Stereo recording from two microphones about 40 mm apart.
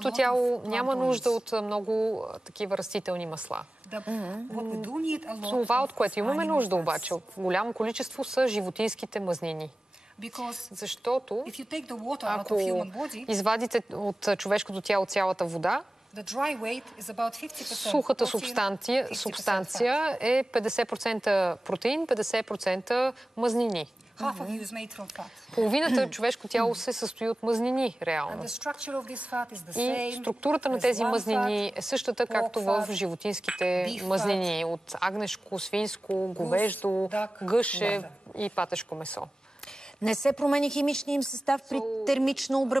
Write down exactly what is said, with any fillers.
Като тяло няма нужда от много такива растителни масла. Това, от което имаме нужда обаче, в голямо количество, са животинските мазнини. Защото ако извадите от човешкото тяло цялата вода, сухата субстанция, субстанция е петдесет процента протеин, петдесет процента мазнини. Половината човешко тяло се състои от мазнини, реално. И структурата на тези мазнини е същата, както в животинските мазнини. От агнешко, свинско, говеждо, гъше и патешко месо. Не се променя химичния им състав при термична обработка?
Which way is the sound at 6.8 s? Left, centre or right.
Right.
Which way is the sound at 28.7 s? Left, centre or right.
Right.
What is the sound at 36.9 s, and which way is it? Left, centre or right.
A man's voice, left.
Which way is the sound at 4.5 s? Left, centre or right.
Right.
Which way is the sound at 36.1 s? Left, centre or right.
Left.